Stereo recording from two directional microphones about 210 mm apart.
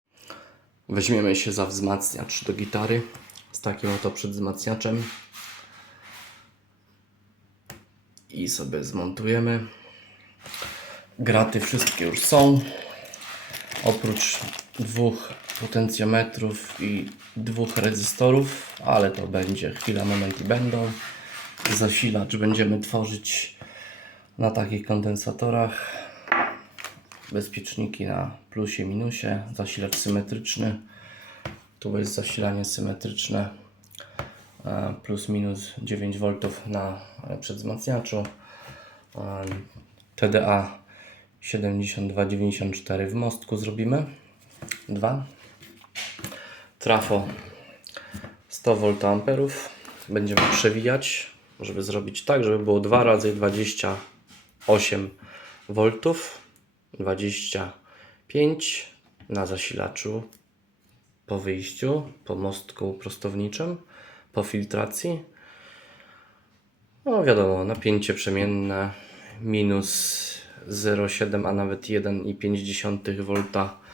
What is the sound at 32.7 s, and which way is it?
Speech, 15° left (ahead or behind).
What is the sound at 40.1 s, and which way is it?
Speech, 10° right (ahead or behind).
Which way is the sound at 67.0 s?
5° right (ahead or behind).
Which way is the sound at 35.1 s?
20° right (ahead or behind).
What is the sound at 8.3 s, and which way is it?
Speech, 20° right (ahead or behind).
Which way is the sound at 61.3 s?
5° right (ahead or behind).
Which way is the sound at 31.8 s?
15° right (ahead or behind).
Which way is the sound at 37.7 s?
15° right (ahead or behind).